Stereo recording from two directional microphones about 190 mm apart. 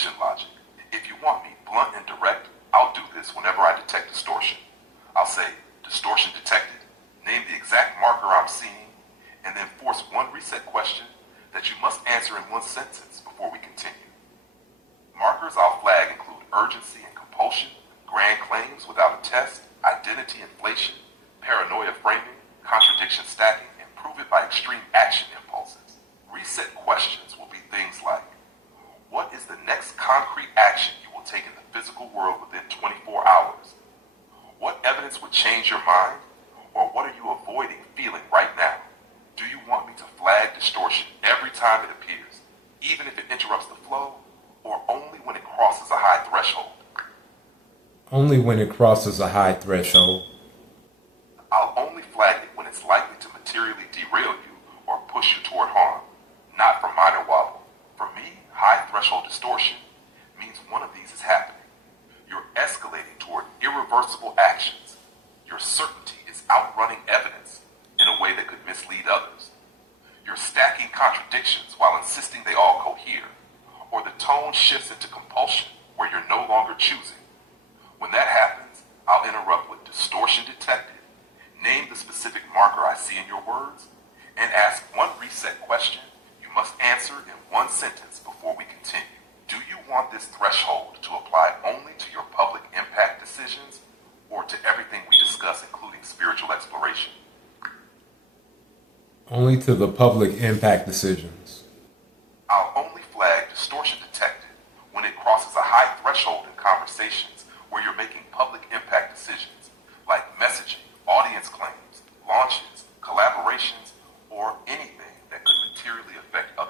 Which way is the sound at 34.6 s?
10° right (ahead or behind).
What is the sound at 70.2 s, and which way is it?
A man's voice, 15° right (ahead or behind).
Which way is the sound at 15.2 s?
15° right (ahead or behind).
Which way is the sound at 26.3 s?
15° right (ahead or behind).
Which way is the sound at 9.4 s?
15° right (ahead or behind).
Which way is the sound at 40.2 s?
15° right (ahead or behind).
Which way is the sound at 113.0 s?
15° right (ahead or behind).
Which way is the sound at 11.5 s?
10° right (ahead or behind).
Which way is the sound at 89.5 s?
15° right (ahead or behind).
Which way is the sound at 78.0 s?
10° right (ahead or behind).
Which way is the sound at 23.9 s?
15° right (ahead or behind).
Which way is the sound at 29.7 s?
15° right (ahead or behind).